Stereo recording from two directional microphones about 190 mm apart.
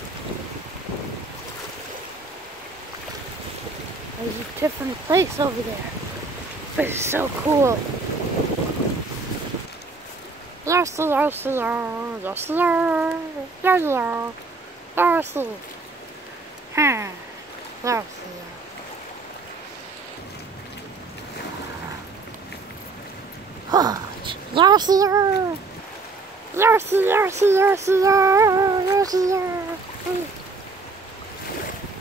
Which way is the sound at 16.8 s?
15° right (ahead or behind).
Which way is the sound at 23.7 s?
20° right (ahead or behind).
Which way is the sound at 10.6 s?
15° right (ahead or behind).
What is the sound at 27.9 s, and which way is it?
Female singing, 15° right (ahead or behind).